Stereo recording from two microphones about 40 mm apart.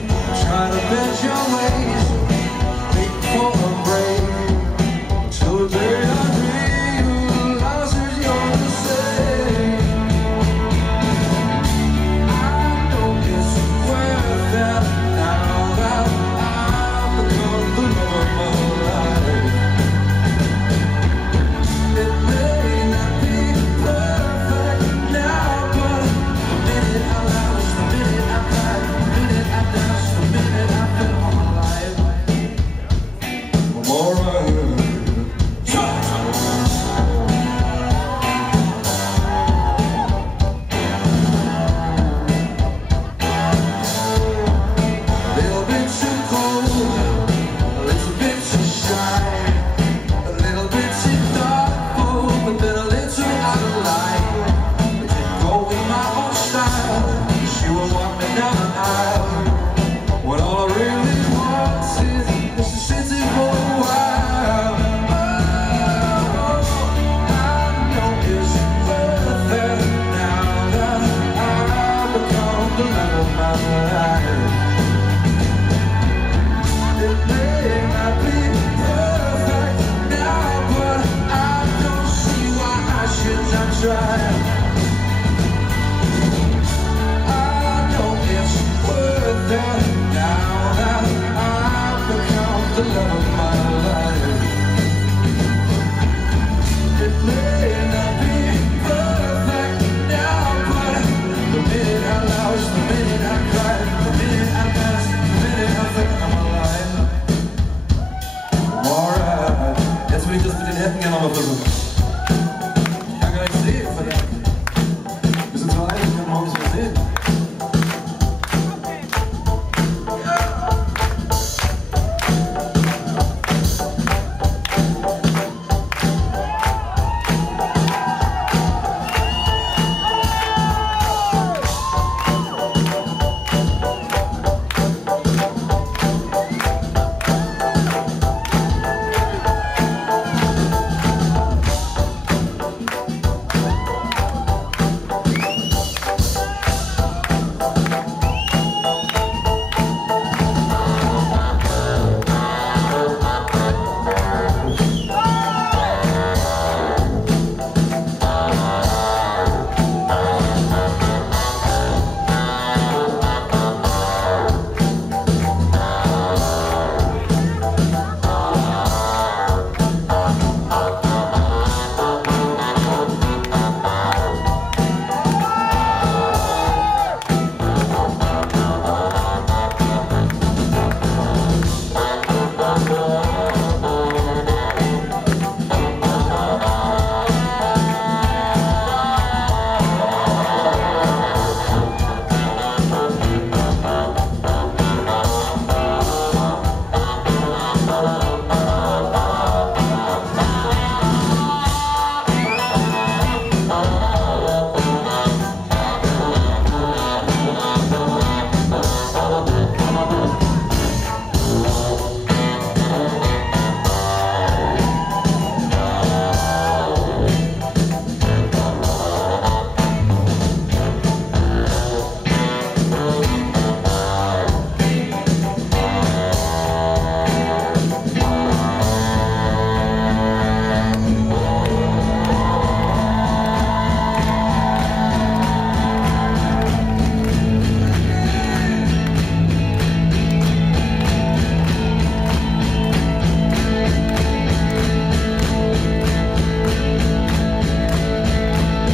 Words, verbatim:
Try to bend your ways, wait for a break. Till the day I realize that you're the same. I know it's worth it now that I've become the love of my life. It may not be perfect now, but the minute I lost, the minute I cried, the minute I danced, the minute I felt alive, I'm alright. Little bit too cold, a little bit too shy, a little bit too thoughtful, but then a little out of line. I didn't go with my own style, she will walk me down the aisle, when all I really want is to sit here for a while. Oh, I know it's worth it now that I've become the love of my life. It may not be perfect now, but I don't see why I should not try. I know it's worth it now that I've become the love of my life. It may not be perfect now, but the minute I lost, the minute I cried, the minute I danced, the minute I felt I'm alive. Alright, jetzt will ich das mit den Händen gerne nochmal versuchen. Ich kann gar nicht sehen, verdammt. Wir sind so alt, ich kann überhaupt nicht mehr sehen.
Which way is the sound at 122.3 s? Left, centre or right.
Centre.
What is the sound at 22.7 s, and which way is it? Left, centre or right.
Music, centre.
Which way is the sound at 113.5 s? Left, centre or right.
Centre.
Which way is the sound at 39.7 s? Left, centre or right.
Centre.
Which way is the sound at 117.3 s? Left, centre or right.
Centre.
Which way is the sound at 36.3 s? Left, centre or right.
Centre.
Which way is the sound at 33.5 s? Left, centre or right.
Centre.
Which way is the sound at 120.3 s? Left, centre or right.
Left.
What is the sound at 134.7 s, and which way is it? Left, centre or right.
Music, centre.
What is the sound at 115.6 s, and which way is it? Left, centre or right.
Music, centre.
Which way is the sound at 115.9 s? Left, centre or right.
Centre.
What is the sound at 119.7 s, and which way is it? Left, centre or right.
Music, centre.